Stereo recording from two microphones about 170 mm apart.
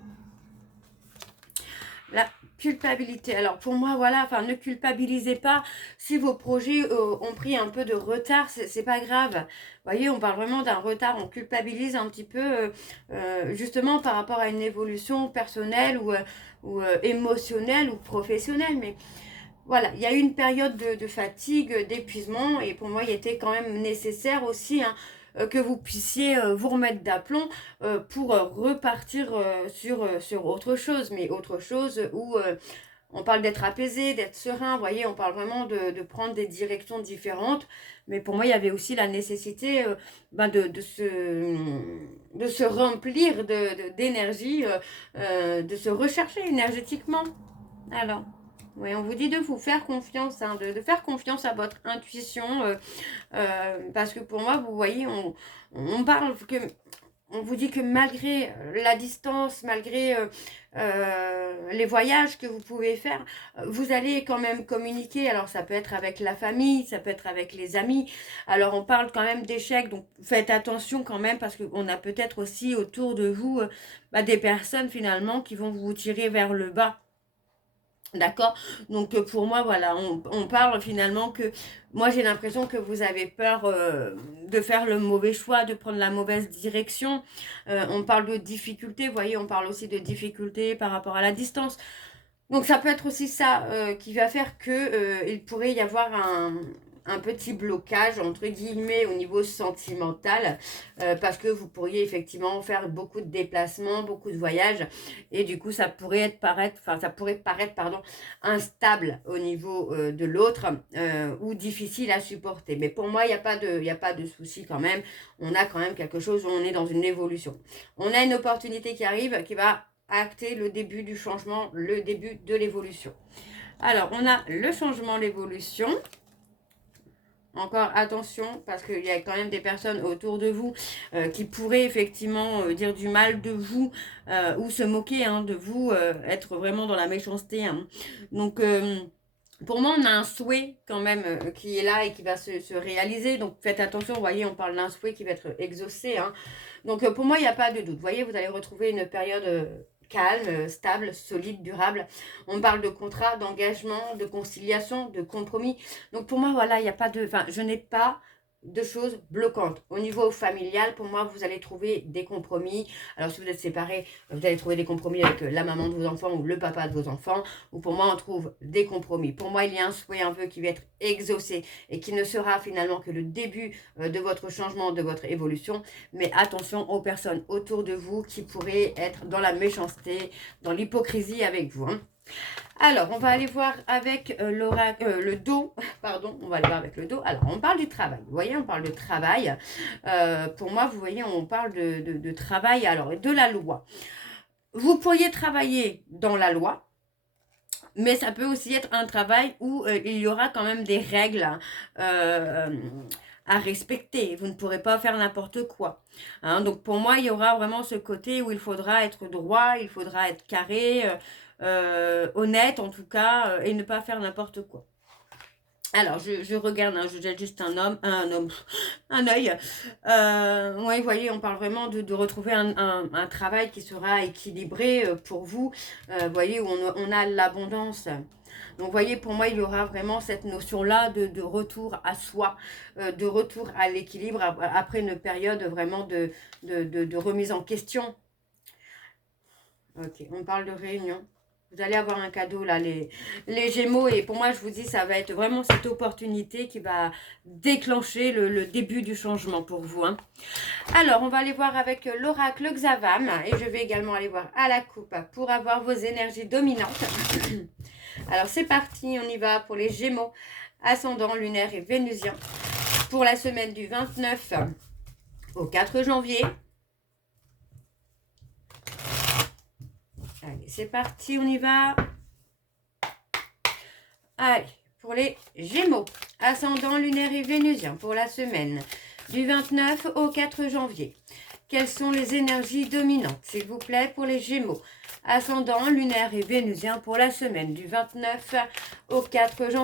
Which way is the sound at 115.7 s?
30° left (ahead or behind).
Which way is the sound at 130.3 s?
30° left (ahead or behind).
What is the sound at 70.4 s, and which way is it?
Speech, 30° left (ahead or behind).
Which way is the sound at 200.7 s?
30° left (ahead or behind).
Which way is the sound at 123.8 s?
30° left (ahead or behind).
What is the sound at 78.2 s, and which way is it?
Speech, 30° left (ahead or behind).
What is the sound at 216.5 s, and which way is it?
Speech, 30° left (ahead or behind).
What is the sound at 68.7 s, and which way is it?
Speech, 25° left (ahead or behind).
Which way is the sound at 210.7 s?
35° left (ahead or behind).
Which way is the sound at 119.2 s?
25° left (ahead or behind).